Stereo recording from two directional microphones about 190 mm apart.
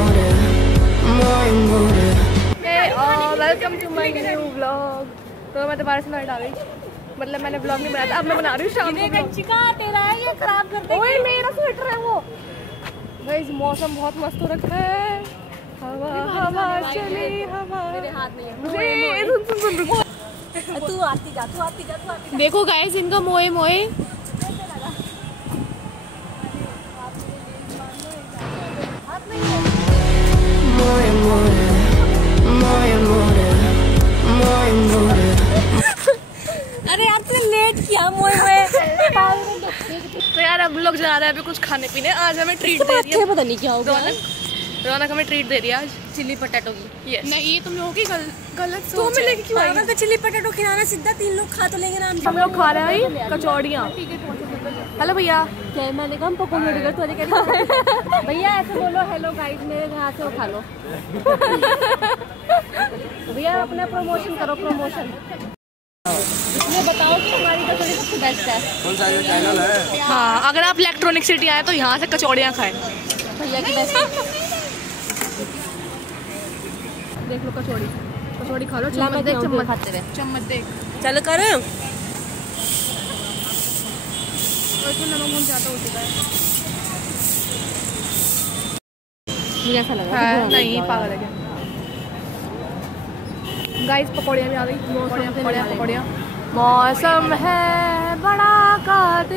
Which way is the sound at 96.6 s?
5° left (ahead or behind).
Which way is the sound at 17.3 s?
Centre (ahead or behind).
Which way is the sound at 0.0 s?
Centre (ahead or behind).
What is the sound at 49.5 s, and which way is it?
Speech, 55° right (ahead or behind).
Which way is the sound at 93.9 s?
10° left (ahead or behind).